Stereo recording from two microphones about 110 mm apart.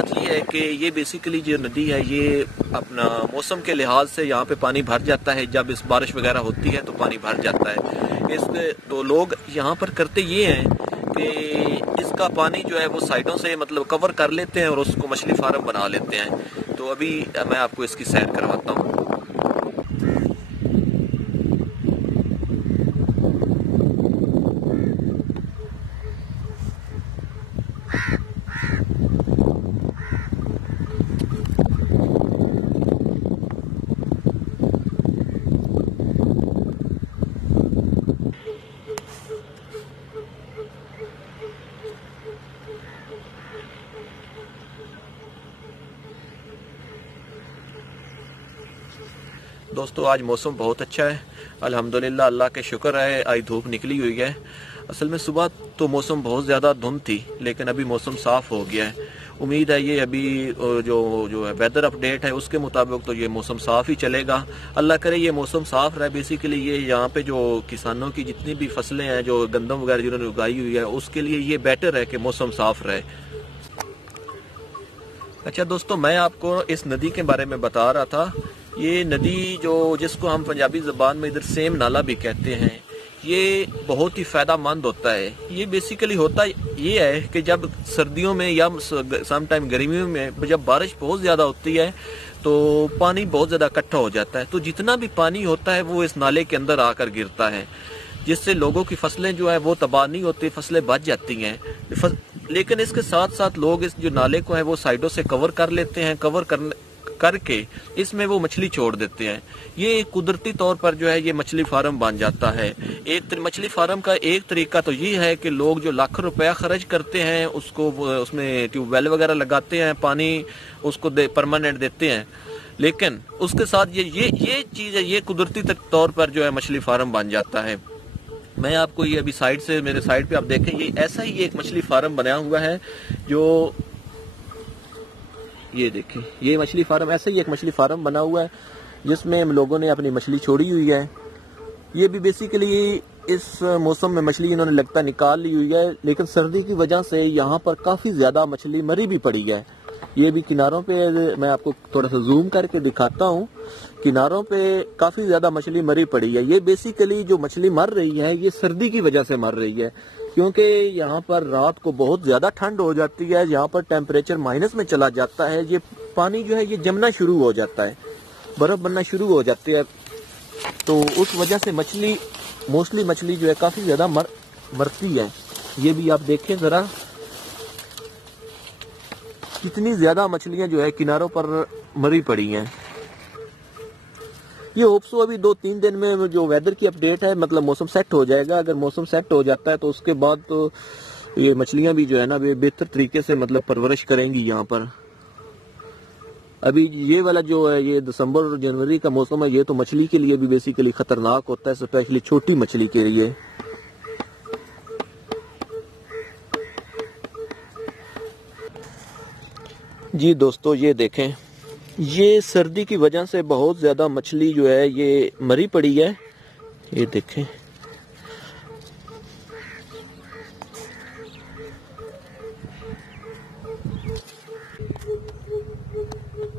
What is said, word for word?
ये है कि ये बेसिकली जो नदी है ये अपना मौसम के लिहाज से यहाँ पे पानी भर जाता है। जब इस बारिश वगैरह होती है तो पानी भर जाता है। इस तो लोग यहाँ पर करते ये हैं कि इसका पानी जो है वो साइडों से मतलब कवर कर लेते हैं और उसको मछली फार्म बना लेते हैं। तो अभी मैं आपको इसकी सैर करवाता हूँ। दोस्तों आज मौसम बहुत अच्छा है, अल्हम्दुलिल्लाह, अल्लाह के शुक्र है। आज धूप निकली हुई है। असल में सुबह तो मौसम बहुत ज़्यादा धुंध थी, लेकिन अभी मौसम साफ़ हो गया है। उम्मीद है ये अभी जो जो है वेदर अपडेट है उसके मुताबिक तो ये मौसम साफ़ ही चलेगा। अल्लाह करे ये मौसम साफ़ रहे। बेसिकली ये यहाँ पे जो किसानों की जितनी भी फसलें हैं, जो गंदम वगैरह जिन्होंने उगाई हुई है, उसके लिए ये बेटर है कि मौसम साफ़ रहे। अच्छा दोस्तों, मैं आपको इस नदी के बारे में बता रहा था। ये नदी जो जिसको हम पंजाबी ज़बान में इधर सेम नाला भी कहते हैं, ये बहुत ही फ़ायदेमंद होता है। ये बेसिकली होता ये है कि जब सर्दियों में या सम टाइम गर्मियों में जब बारिश बहुत ज़्यादा होती है तो पानी बहुत ज़्यादा इकट्ठा हो जाता है। तो जितना भी पानी होता है वो इस नाले के अंदर आकर गिरता है, जिससे लोगों की फसलें जो है वो तबाह नहीं होती, फसलें बच जाती हैं। फस... लेकिन इसके साथ साथ लोग इस जो नाले को है वो साइडों से कवर कर लेते हैं। कवर करने करके इसमें वो मछली छोड़ देते हैं। ये कुदरती तौर पर जो है ये मछली फार्म बन जाता है। एक मछली फार्म का एक तरीका तो ये है कि लोग जो लाख रुपया खर्च करते हैं उसको उसमें ट्यूबवेल वगैरह लगाते हैं, पानी उसको दे, परमानेंट देते हैं। लेकिन उसके साथ ये ये ये चीज़ है, ये कुदरती तौर पर जो है मछली फार्म बन जाता है। मैं आपको ये अभी साइड से मेरे साइड पे आप देखें, ये ऐसा ही एक मछली फार्म बना हुआ है। जो ये देखें, ये मछली फार्म ऐसा ही एक मछली फार्म बना हुआ है जिसमें लोगों ने अपनी मछली छोड़ी हुई है। ये भी बेसिकली इस मौसम में मछली इन्होंने लगता निकाल ली हुई है, लेकिन सर्दी की वजह से यहाँ पर काफ़ी ज़्यादा मछली मरी भी पड़ी है। ये भी किनारों पे मैं आपको थोड़ा सा जूम करके दिखाता हूँ। किनारों पे काफ़ी ज़्यादा मछली मरी पड़ी है। ये बेसिकली जो मछली मर रही है ये सर्दी की वजह से मर रही है, क्योंकि यहाँ पर रात को बहुत ज़्यादा ठंड हो जाती है। यहाँ पर टेम्परेचर माइनस में चला जाता है। ये पानी जो है ये जमना शुरू हो जाता है, बर्फ़ बनना शुरू हो जाती है। तो उस वजह से मछली मोस्टली मछली जो है काफ़ी ज़्यादा मर मरती है। ये भी आप देखें ज़रा कितनी ज़्यादा मछलियाँ जो है किनारों पर मरी पड़ी हैं। ये होप्सो अभी दो तीन दिन में जो वेदर की अपडेट है, मतलब मौसम सेट हो जाएगा। अगर मौसम सेट हो जाता है तो उसके बाद तो ये मछलियां भी जो है ना बेहतर तरीके से मतलब परवरिश करेंगी यहाँ पर। अभी ये वाला जो है ये दिसंबर और जनवरी का मौसम है, ये तो मछली के लिए भी बेसिकली खतरनाक होता है, स्पेशली छोटी मछली के लिए। जी दोस्तों, ये देखें, ये सर्दी की वजह से बहुत ज़्यादा मछली जो है ये मरी पड़ी है। ये देखें,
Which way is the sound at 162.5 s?
20° right (ahead or behind).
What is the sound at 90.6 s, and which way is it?
Speech, centre (ahead or behind).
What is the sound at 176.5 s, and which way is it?
Speech, 35° right (ahead or behind).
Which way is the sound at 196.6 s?
45° right (ahead or behind).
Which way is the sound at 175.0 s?
40° right (ahead or behind).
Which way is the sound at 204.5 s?
Centre (ahead or behind).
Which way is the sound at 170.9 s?
35° right (ahead or behind).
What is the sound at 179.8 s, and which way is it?
Speech, 30° right (ahead or behind).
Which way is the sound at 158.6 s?
45° right (ahead or behind).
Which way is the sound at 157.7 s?
40° right (ahead or behind).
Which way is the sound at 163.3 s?
40° right (ahead or behind).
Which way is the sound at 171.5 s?
20° right (ahead or behind).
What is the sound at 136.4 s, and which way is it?
A man's voice, 40° right (ahead or behind).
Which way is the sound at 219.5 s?
Centre (ahead or behind).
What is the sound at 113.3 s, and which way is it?
A man's voice, centre (ahead or behind).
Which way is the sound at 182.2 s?
20° right (ahead or behind).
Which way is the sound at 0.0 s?
Centre (ahead or behind).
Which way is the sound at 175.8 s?
20° right (ahead or behind).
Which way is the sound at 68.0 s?
Centre (ahead or behind).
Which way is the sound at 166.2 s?
20° right (ahead or behind).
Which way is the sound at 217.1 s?
Centre (ahead or behind).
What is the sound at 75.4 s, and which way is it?
Speech, 5° left (ahead or behind).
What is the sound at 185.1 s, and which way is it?
Speech, 30° right (ahead or behind).